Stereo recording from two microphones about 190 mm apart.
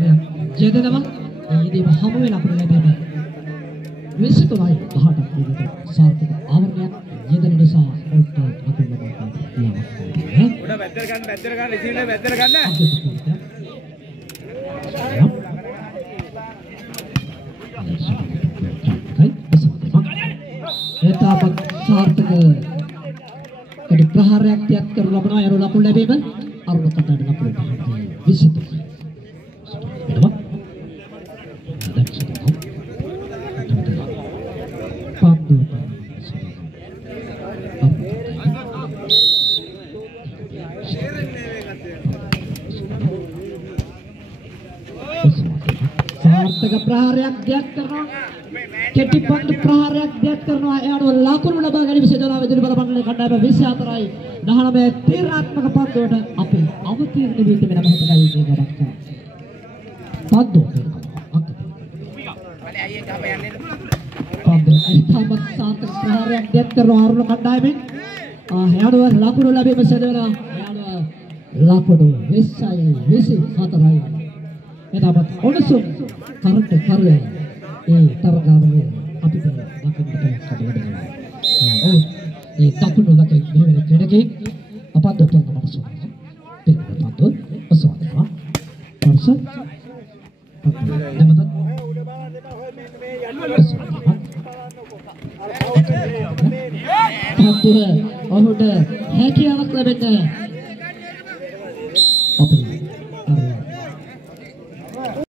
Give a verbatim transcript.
ජය දෙනවා. ඊදී වහම වෙන අපිට ලැබෙන විසිතුනයි දහඅටක් විදිහට සාර්ථක ආවරණයක් යෙදෙන නිසා ඔල්ට ලකුණු ලබා ගන්න තියනවා. උඩ වැද්දර ගන්න වැද්දර ගන්න ඉතින් වැද්දර ගන්න. එතාපත් සාර්ථක කඩ ප්‍රහාරයක් තියත් කරු ලබනවා. යරු ලකුණු ලැබීම අරුණ කටට ලකුණු පහයි විසිතුනයි. සාර්ථක ප්‍රහාරයක් දෙයක් කරනවා. කෙටි පන්දු ප්‍රහාරයක් දෙයක් කරනවා. එයාට ලකුණු ලබා ගැනීම සිදුවන විදුලි බල මණ්ඩලයේ කණ්ඩායම විසිහතරයි දහනවය තීරණාත්මක පන්දුවට අපේ අවතීර්ණ වී තිබෙන මොහොතයි මේ ගමන් කරන්නේ. පන්දු පන්දු ඉස්තාමත් සාර්ථක ප්‍රහාරයක් දෙයක් කරනවා අරුණ කණ්ඩායමෙන්. එයාට ලකුණු ලැබීම සිදුවන එයාට ලකුණු විස්සයි විසිහතරයි. එතකොට ඔනසුම් කරන්ට කරේ ඒ තරගාවලිය අපිට දකින්නට ලැබෙනවා. ඔව් ඒ තකුණු ලකේ මේ වෙන කෙනකේ අපත් දෙන්න මනස. පිටපත් ඔසවනවා. පර්ස නැමත පතුර ඔහුට හැකියාවක් ලැබෙන්න අපි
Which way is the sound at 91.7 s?
40° right (ahead or behind).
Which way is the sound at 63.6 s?
10° right (ahead or behind).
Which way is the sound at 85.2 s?
25° left (ahead or behind).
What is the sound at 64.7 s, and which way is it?
Music, 10° right (ahead or behind).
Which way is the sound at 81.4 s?
30° left (ahead or behind).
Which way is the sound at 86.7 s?
20° left (ahead or behind).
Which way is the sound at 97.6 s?
20° left (ahead or behind).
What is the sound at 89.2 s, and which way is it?
Speech, 20° left (ahead or behind).